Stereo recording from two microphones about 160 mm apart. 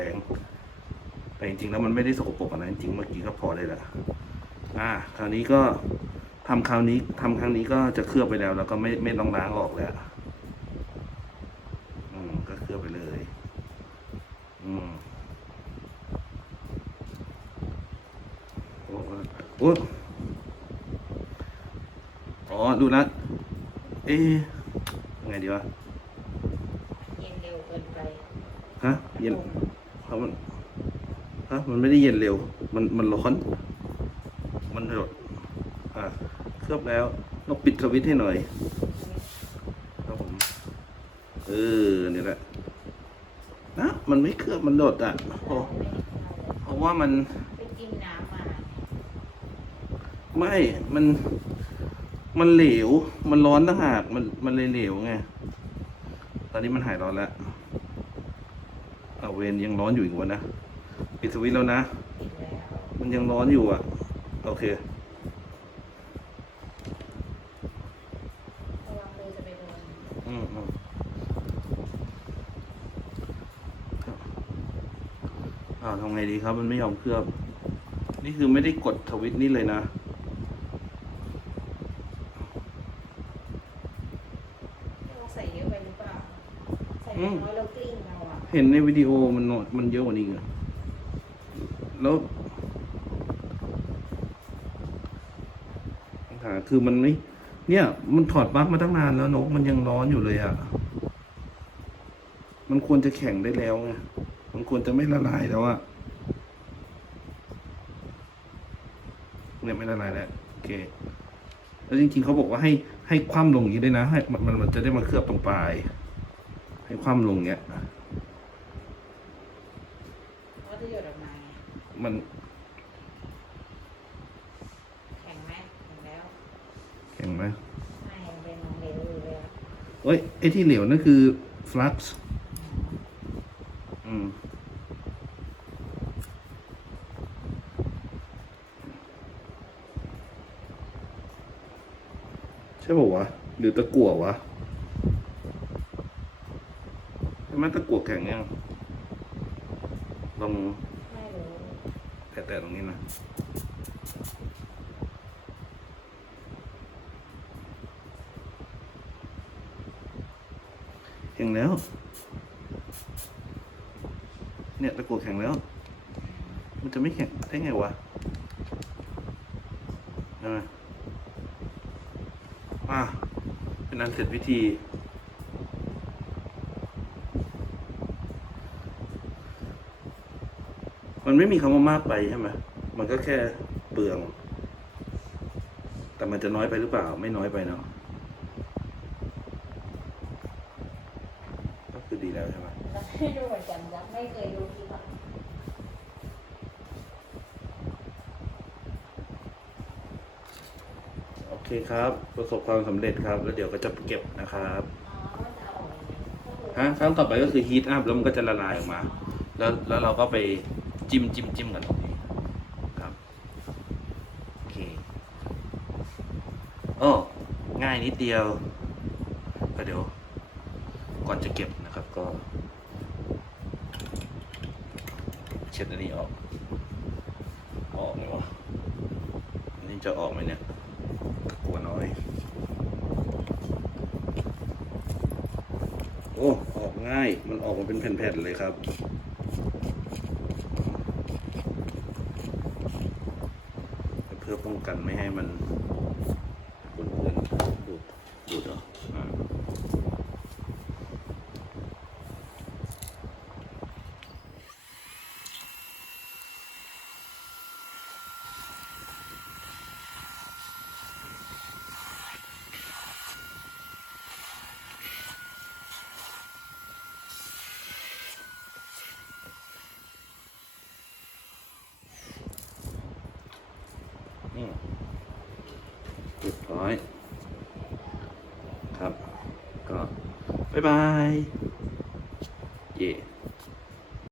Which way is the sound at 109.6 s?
5° right (ahead or behind).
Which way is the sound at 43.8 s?
Centre (ahead or behind).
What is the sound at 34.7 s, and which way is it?
Speech, 5° right (ahead or behind).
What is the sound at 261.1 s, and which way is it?
Vehicle, 15° right (ahead or behind).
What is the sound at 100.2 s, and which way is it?
A man's voice, 10° right (ahead or behind).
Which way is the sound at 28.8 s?
5° right (ahead or behind).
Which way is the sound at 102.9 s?
5° right (ahead or behind).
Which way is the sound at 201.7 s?
15° right (ahead or behind).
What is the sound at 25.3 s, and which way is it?
Speech, 5° right (ahead or behind).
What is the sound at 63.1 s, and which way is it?
Speech, 15° right (ahead or behind).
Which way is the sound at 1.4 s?
10° right (ahead or behind).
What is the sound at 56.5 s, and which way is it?
A man's voice, 5° right (ahead or behind).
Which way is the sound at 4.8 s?
Centre (ahead or behind).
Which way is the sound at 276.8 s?
5° left (ahead or behind).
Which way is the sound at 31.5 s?
5° right (ahead or behind).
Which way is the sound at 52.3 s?
Centre (ahead or behind).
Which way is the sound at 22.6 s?
5° right (ahead or behind).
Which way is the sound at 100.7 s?
5° right (ahead or behind).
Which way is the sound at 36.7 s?
5° right (ahead or behind).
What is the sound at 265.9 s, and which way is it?
Vehicle, 20° right (ahead or behind).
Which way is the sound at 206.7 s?
Centre (ahead or behind).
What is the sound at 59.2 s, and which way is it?
Speech, 5° right (ahead or behind).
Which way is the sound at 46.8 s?
5° right (ahead or behind).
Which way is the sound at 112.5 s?
5° right (ahead or behind).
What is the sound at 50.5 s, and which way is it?
Speech, 15° right (ahead or behind).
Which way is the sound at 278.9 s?
Centre (ahead or behind).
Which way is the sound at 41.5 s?
5° right (ahead or behind).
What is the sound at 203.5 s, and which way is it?
Speech, 10° right (ahead or behind).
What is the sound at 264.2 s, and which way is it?
Vehicle, centre (ahead or behind).